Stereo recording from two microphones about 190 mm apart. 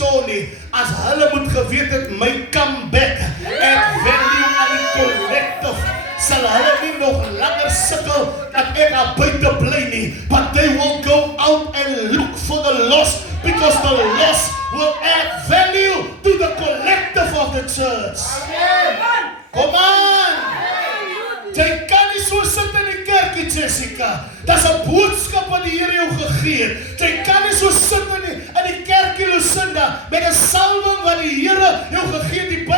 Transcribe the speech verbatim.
Tony, as hulle moet geweet het my comeback at value aan die collective, sal hulle nie nog langer sukkel dat ek daar buite bly nie, but they will go out and look for the lost, because the lost will add value to the collective of the church. Kom aan! Jy kan nie so sit in die kerkie, Jessica. Dis 'n boodskap wat die Here jou gegee het. Jy kan nie so sit in die, in die kerkie, Lucinda, met 'n salwing wat die Here jou gegee het. Die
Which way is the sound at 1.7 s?
40° right (ahead or behind).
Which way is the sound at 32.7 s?
40° right (ahead or behind).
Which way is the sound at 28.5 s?
40° right (ahead or behind).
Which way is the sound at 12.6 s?
35° right (ahead or behind).